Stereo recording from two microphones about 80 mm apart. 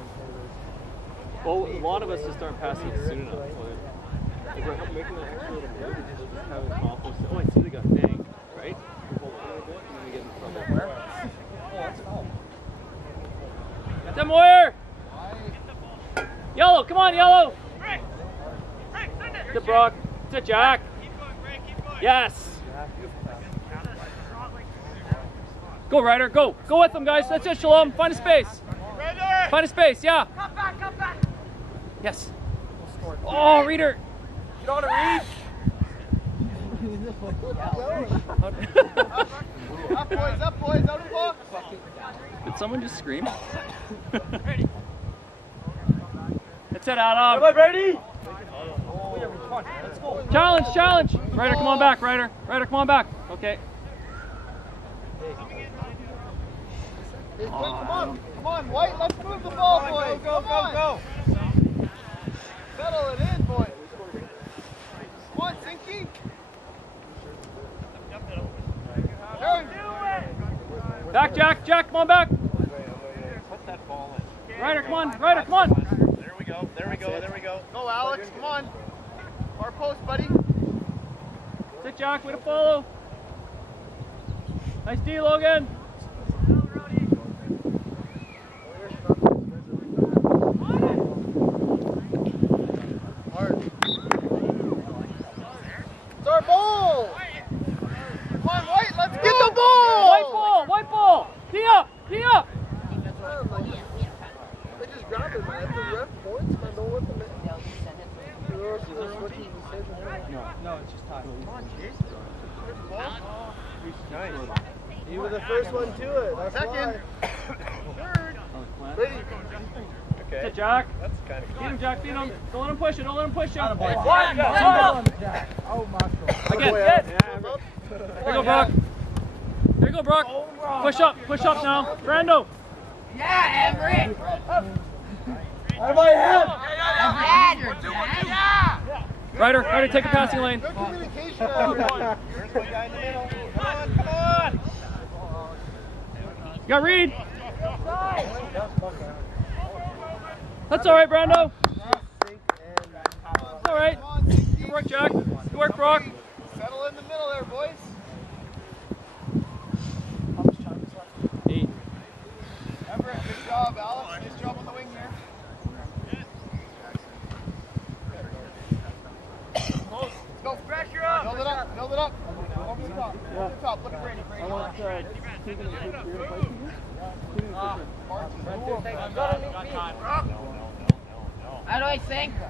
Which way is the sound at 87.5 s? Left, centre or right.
Right.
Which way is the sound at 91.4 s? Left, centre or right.
Right.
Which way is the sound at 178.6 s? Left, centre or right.
Centre.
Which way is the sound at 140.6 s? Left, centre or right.
Centre.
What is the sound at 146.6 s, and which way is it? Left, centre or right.
Speech, centre.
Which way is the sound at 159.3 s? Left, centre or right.
Left.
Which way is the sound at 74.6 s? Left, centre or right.
Centre.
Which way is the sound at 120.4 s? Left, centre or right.
Centre.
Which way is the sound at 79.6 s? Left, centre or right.
Centre.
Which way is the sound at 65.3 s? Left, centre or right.
Centre.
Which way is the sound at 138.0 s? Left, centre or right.
Centre.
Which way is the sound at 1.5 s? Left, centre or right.
Centre.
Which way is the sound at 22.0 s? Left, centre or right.
Centre.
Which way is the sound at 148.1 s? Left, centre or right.
Centre.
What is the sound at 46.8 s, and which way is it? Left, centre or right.
Speech, centre.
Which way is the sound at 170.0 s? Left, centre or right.
Centre.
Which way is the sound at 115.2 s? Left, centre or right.
Centre.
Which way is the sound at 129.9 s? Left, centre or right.
Centre.